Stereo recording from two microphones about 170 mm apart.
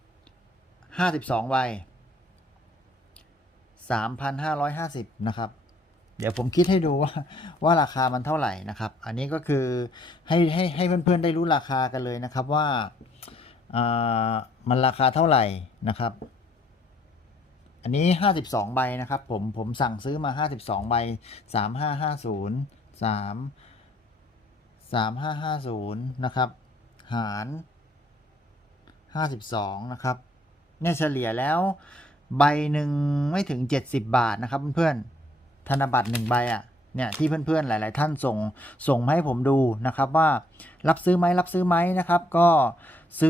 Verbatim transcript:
ห้าสิบสองใบ สามพันห้าร้อยห้าสิบ นะครับเดี๋ยวผมคิดให้ดูว่าว่าราคามันเท่าไหร่นะครับอันนี้ก็คือให้ให้ให้เพื่อนๆได้รู้ราคากันเลยนะครับว่าอ่ามันราคาเท่าไหร่นะครับอันนี้ห้าสิบสองใบนะครับผมผมสั่งซื้อมาห้าสิบสองใบสามห้าห้าศูนย์ สาม สามห้าห้าศูนย์นะครับหารห้าสิบสองนะครับเนี่ยเฉลี่ยแล้วใบหนึ่งไม่ถึงเจ็ดสิบบาทนะครับเพื่อนๆธนบัตรหนึ่งใบอ่ะเนี่ยที่เพื่อนๆหลายๆท่านส่งส่งมาให้ผมดูนะครับว่ารับซื้อไหมรับซื้อไหมนะครับก็ซื้อ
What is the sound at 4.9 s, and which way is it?
Speech, 30° left (ahead or behind).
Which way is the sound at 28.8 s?
25° left (ahead or behind).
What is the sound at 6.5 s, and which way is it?
Speech, 30° left (ahead or behind).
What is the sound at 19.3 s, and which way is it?
Speech, 30° left (ahead or behind).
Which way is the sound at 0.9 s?
5° left (ahead or behind).